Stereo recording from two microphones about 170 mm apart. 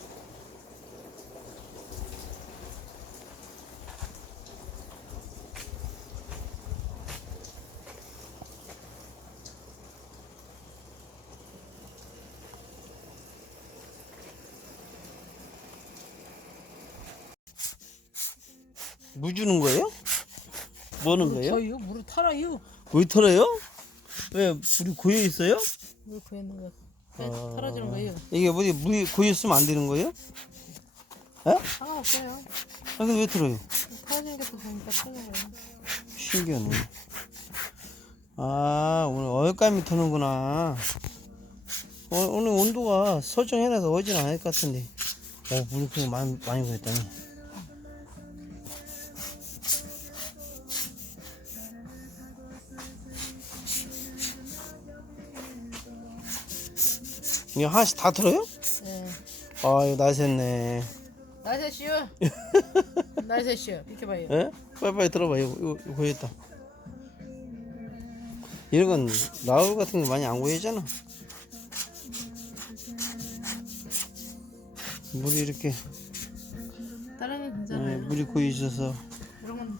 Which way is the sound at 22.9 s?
5° left (ahead or behind).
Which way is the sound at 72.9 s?
15° left (ahead or behind).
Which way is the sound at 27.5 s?
50° left (ahead or behind).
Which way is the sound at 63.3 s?
85° left.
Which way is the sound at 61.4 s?
65° left (ahead or behind).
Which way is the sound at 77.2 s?
60° left (ahead or behind).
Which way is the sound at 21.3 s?
60° left (ahead or behind).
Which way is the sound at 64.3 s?
5° left (ahead or behind).